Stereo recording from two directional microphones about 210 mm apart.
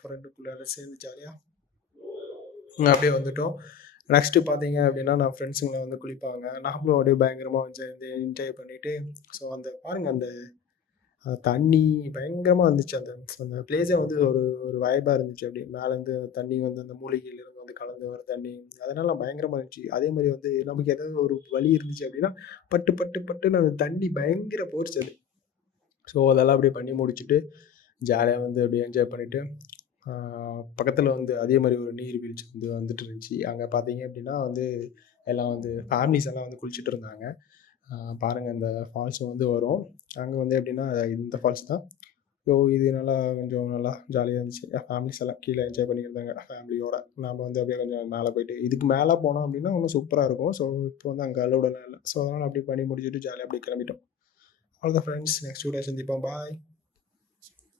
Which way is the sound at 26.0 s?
40° left (ahead or behind).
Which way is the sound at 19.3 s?
45° left (ahead or behind).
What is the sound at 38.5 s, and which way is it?
Speech, 45° left (ahead or behind).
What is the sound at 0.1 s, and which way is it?
Speech, 50° left (ahead or behind).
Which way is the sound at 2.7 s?
45° left (ahead or behind).